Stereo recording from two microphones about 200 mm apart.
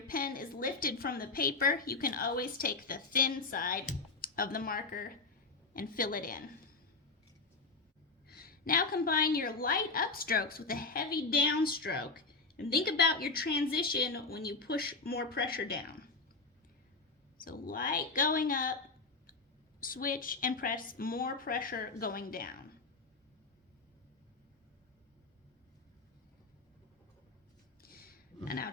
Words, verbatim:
pen is lifted from the paper, you can always take the thin side of the marker and fill it in. Now combine your light upstrokes with a heavy downstroke and think about your transition when you push more pressure down. So light going up, switch and press more pressure going down. And now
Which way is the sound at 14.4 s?
50° left (ahead or behind).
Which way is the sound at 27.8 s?
50° left (ahead or behind).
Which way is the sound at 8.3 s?
50° left (ahead or behind).